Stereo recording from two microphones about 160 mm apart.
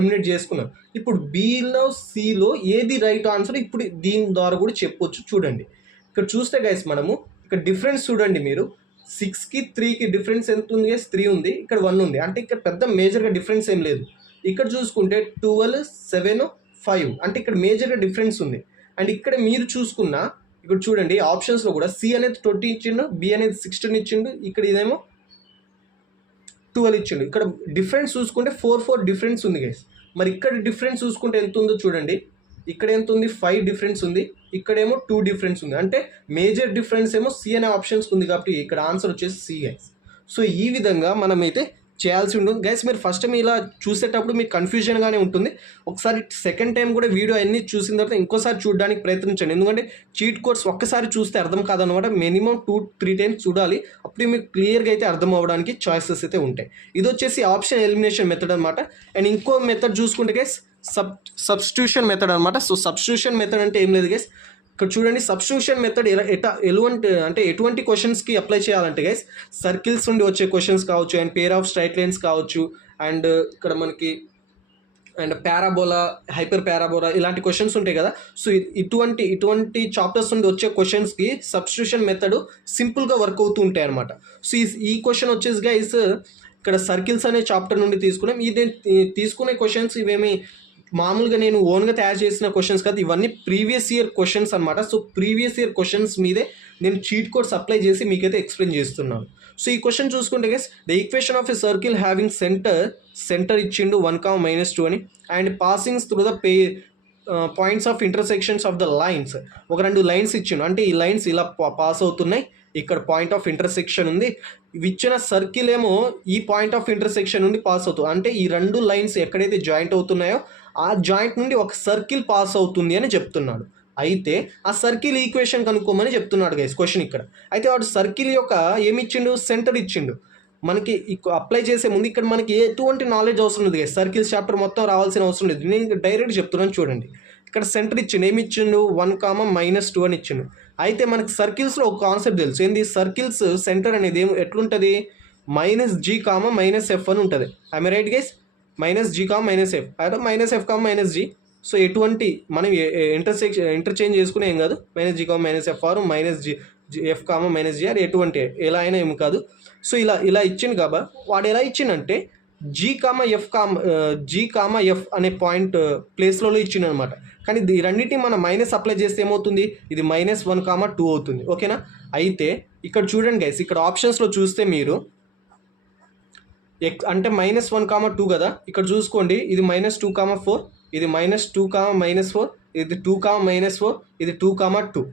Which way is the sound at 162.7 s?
45° right (ahead or behind).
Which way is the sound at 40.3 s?
55° right (ahead or behind).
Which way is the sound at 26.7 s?
55° right (ahead or behind).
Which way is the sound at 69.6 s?
50° right (ahead or behind).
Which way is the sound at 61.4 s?
20° right (ahead or behind).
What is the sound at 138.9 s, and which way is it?
Speech, 50° right (ahead or behind).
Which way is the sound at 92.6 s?
50° right (ahead or behind).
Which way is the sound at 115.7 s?
55° right (ahead or behind).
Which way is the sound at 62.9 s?
40° right (ahead or behind).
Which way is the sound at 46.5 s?
45° right (ahead or behind).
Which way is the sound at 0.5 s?
60° right (ahead or behind).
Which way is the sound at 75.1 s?
55° right (ahead or behind).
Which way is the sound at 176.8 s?
45° right (ahead or behind).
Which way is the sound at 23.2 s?
55° right (ahead or behind).